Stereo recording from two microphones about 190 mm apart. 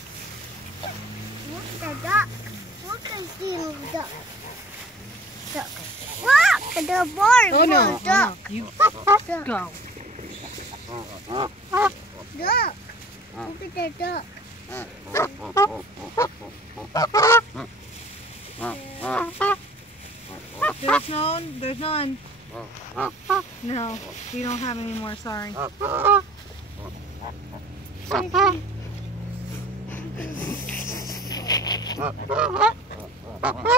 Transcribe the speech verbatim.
Look, a duck. Look at the duck. Duck. Look, the boy. Oh no, duck. Oh, no. You duck. Go. Duck. Look at the duck. There's none. There's none. No, we don't have any more. Sorry.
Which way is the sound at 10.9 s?
25° right (ahead or behind).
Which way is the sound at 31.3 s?
20° left (ahead or behind).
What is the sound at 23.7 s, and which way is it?
Speech, 35° left (ahead or behind).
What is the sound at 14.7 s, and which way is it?
Dog, 10° left (ahead or behind).